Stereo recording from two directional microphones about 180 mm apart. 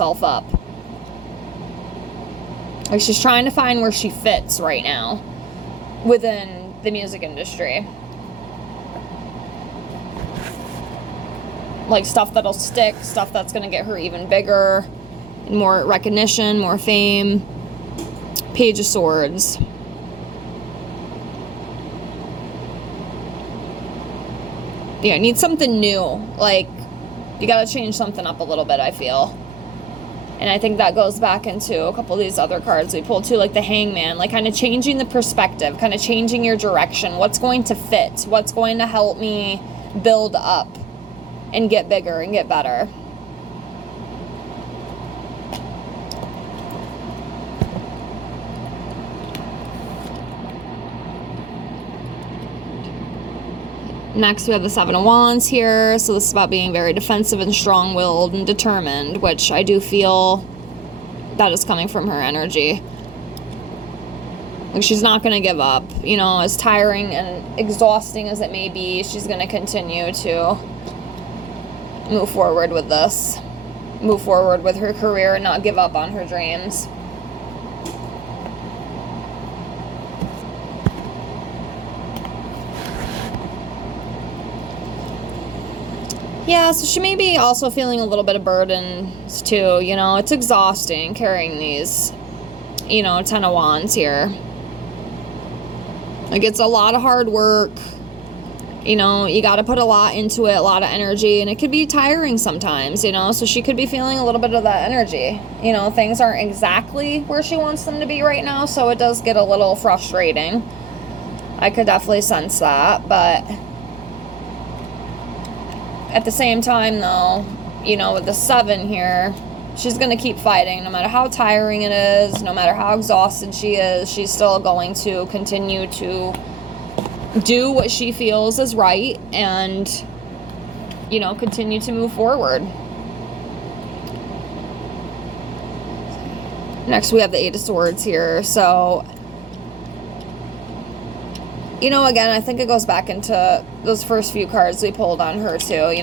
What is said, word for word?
herself up. Like, she's trying to find where she fits right now within the music industry. Like, stuff that'll stick, stuff that's going to get her even bigger, more recognition, more fame. Page of Swords. Yeah, I need something new. Like, you gotta change something up a little bit, I feel. And I think that goes back into a couple of these other cards we pulled too, like the Hangman. Like, kind of changing the perspective, kind of changing your direction. What's going to fit? What's going to help me build up and get bigger and get better? Next, we have the Seven of Wands here. So this is about being very defensive and strong-willed and determined, which I do feel that is coming from her energy. Like, she's not going to give up. You know, as tiring and exhausting as it may be, she's going to continue to move forward with this. Move forward with her career and not give up on her dreams. Yeah, so she may be also feeling a little bit of burdens too, you know. It's exhausting carrying these, you know, Ten of Wands here. Like, it's a lot of hard work. You know, you got to put a lot into it, a lot of energy, and it could be tiring sometimes, you know. So she could be feeling a little bit of that energy. You know, things aren't exactly where she wants them to be right now, so it does get a little frustrating. I could definitely sense that, but at the same time, though, you know, with the seven here, she's going to keep fighting. No matter how tiring it is, no matter how exhausted she is, she's still going to continue to do what she feels is right and, you know, continue to move forward. Next, we have the Eight of Swords here. So, you know, again, I think it goes back into those first few cards we pulled on her, too. You know,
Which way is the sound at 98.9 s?
35° left (ahead or behind).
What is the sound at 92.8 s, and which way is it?
A woman's voice, 35° left (ahead or behind).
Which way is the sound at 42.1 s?
35° left (ahead or behind).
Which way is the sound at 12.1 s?
30° left (ahead or behind).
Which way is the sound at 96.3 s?
35° left (ahead or behind).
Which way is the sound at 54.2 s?
35° left (ahead or behind).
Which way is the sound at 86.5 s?
30° left (ahead or behind).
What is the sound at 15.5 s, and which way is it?
Speech, 30° left (ahead or behind).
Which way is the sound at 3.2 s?
30° left (ahead or behind).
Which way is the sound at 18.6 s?
30° left (ahead or behind).